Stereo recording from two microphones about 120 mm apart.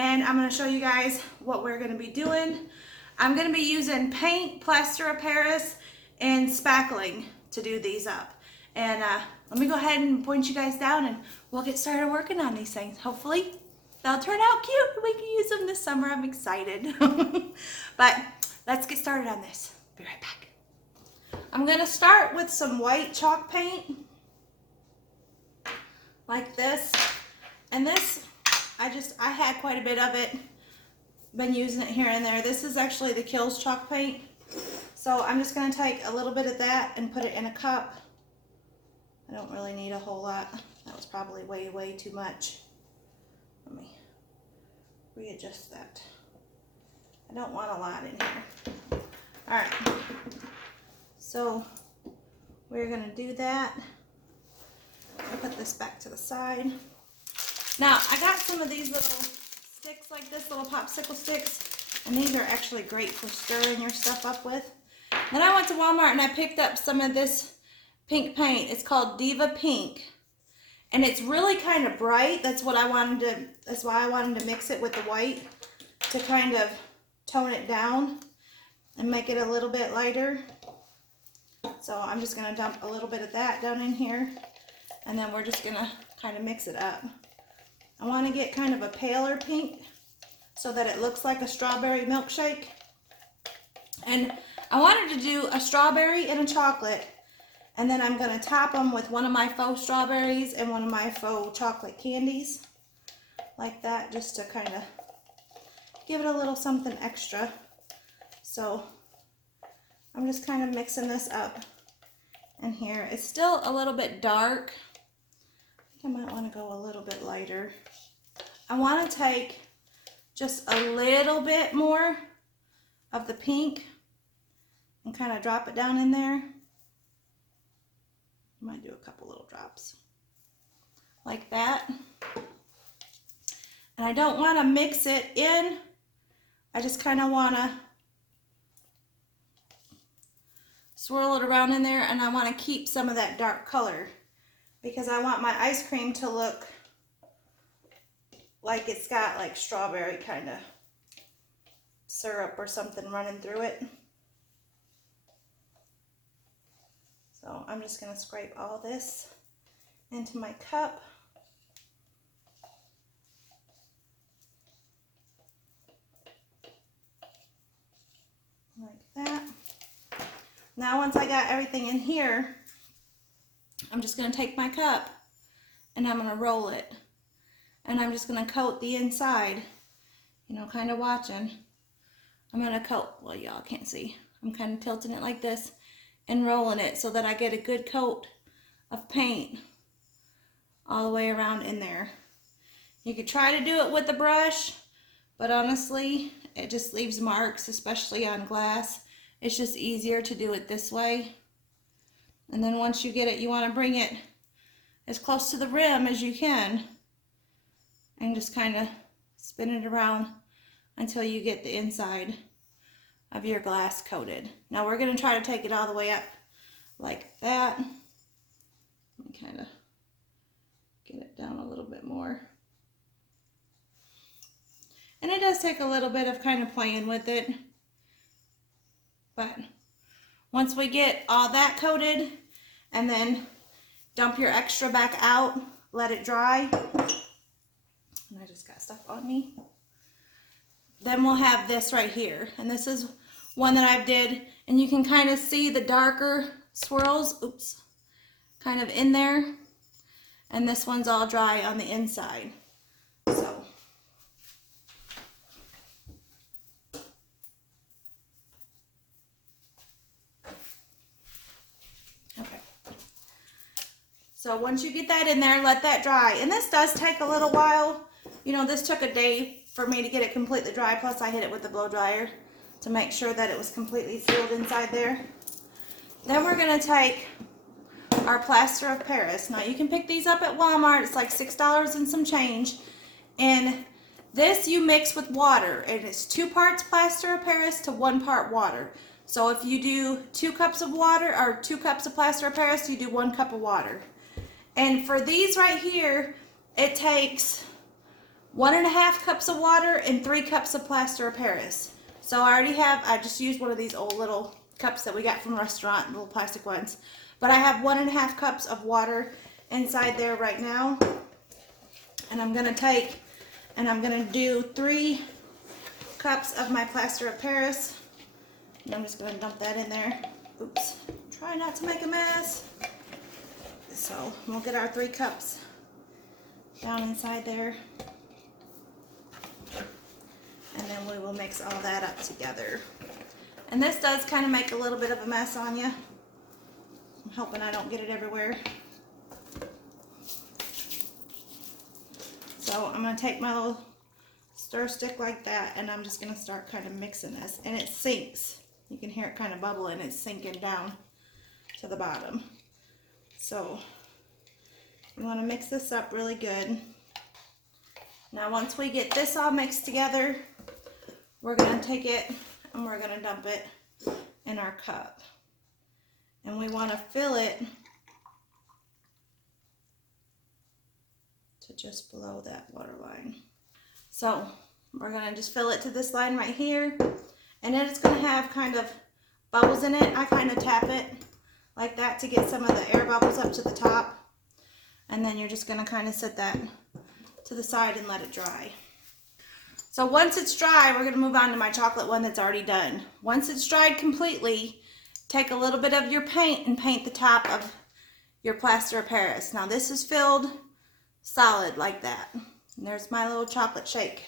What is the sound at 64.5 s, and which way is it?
A woman's voice, 45° left (ahead or behind).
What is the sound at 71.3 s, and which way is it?
A woman's voice, 40° left (ahead or behind).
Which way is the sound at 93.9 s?
45° left (ahead or behind).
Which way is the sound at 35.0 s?
20° left (ahead or behind).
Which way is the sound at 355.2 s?
50° left (ahead or behind).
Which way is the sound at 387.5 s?
45° left (ahead or behind).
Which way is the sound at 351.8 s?
45° left (ahead or behind).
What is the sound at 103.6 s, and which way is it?
Speech, 35° left (ahead or behind).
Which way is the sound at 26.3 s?
35° left (ahead or behind).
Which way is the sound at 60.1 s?
50° left (ahead or behind).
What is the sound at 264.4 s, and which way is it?
A woman's voice, 35° left (ahead or behind).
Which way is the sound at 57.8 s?
50° left (ahead or behind).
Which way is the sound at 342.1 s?
Centre (ahead or behind).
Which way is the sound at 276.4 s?
30° left (ahead or behind).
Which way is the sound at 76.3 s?
40° left (ahead or behind).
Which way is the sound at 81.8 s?
30° left (ahead or behind).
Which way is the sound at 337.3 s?
45° left (ahead or behind).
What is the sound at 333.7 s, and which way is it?
A woman's voice, 35° left (ahead or behind).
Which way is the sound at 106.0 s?
35° left (ahead or behind).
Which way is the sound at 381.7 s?
35° left (ahead or behind).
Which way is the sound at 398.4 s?
30° left (ahead or behind).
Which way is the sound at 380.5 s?
40° left (ahead or behind).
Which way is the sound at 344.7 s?
45° left (ahead or behind).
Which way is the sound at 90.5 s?
40° left (ahead or behind).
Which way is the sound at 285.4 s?
35° left (ahead or behind).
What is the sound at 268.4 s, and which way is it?
A woman's voice, 35° left (ahead or behind).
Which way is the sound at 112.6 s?
35° left (ahead or behind).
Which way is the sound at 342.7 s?
60° left (ahead or behind).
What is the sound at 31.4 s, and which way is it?
A woman's voice, 40° left (ahead or behind).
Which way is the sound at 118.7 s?
35° left (ahead or behind).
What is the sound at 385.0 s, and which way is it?
A woman's voice, 45° left (ahead or behind).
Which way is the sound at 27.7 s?
40° left (ahead or behind).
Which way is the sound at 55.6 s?
30° left (ahead or behind).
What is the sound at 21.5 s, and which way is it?
A woman's voice, 40° left (ahead or behind).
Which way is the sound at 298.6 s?
35° left (ahead or behind).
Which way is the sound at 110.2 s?
30° left (ahead or behind).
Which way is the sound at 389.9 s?
25° left (ahead or behind).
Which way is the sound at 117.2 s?
35° left (ahead or behind).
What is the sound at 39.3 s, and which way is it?
Speech, 35° left (ahead or behind).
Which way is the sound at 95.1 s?
45° left (ahead or behind).